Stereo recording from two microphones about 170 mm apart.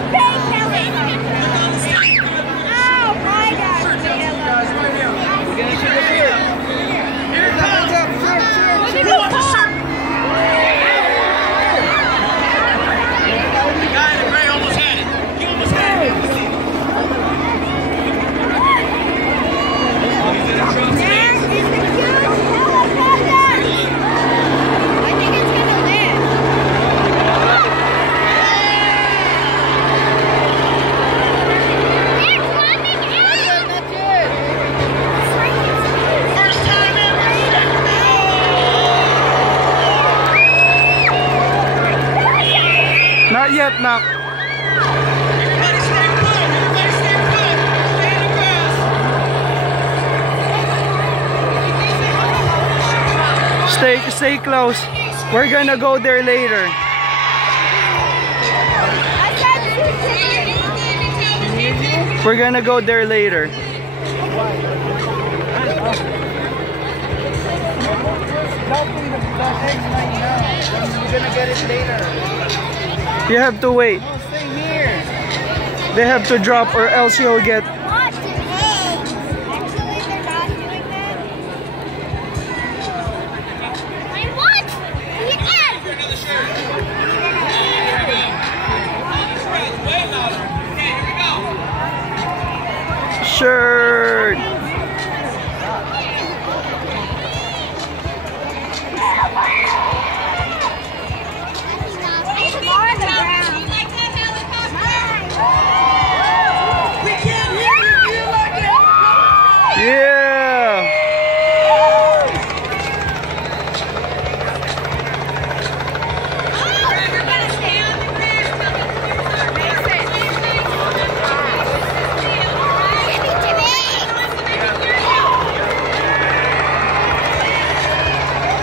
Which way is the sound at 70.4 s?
75° left (ahead or behind).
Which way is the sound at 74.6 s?
90° left.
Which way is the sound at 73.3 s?
15° left (ahead or behind).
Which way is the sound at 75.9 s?
5° left (ahead or behind).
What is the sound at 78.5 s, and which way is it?
Music, 15° left (ahead or behind).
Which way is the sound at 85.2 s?
70° left (ahead or behind).